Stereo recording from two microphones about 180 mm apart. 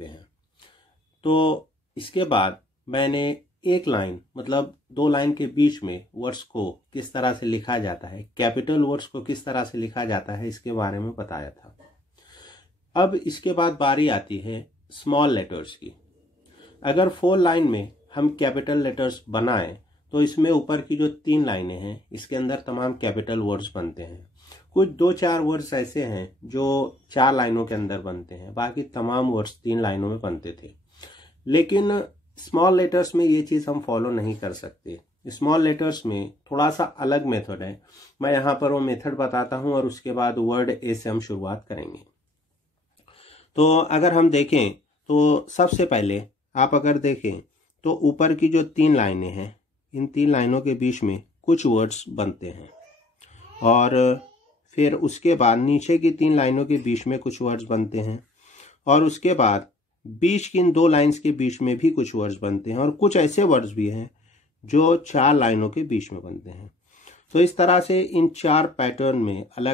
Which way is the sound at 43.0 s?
30° left (ahead or behind).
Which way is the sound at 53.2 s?
40° left (ahead or behind).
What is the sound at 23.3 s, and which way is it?
Speech, 25° left (ahead or behind).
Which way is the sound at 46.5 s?
40° left (ahead or behind).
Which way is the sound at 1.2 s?
30° left (ahead or behind).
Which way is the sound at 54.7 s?
40° left (ahead or behind).